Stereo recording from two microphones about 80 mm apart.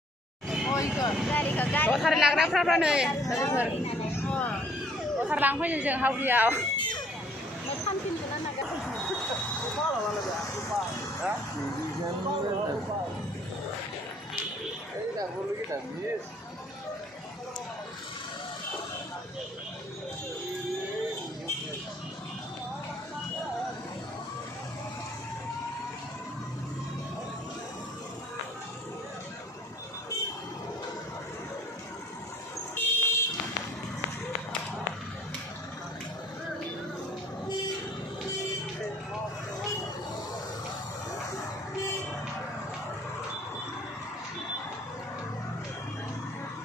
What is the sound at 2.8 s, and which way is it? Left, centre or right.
Speech, centre.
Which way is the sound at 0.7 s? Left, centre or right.
Left.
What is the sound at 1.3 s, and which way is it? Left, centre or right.
Speech, left.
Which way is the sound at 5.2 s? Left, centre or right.
Centre.